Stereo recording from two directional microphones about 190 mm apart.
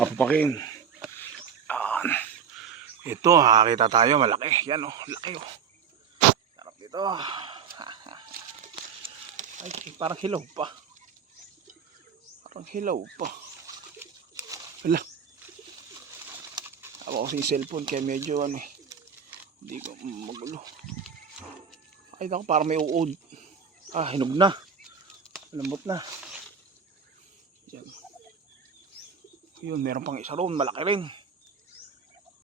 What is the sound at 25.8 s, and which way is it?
Speech, 20° right (ahead or behind).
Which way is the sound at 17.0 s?
50° right (ahead or behind).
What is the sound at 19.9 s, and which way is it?
Speech, 40° right (ahead or behind).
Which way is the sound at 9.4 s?
40° right (ahead or behind).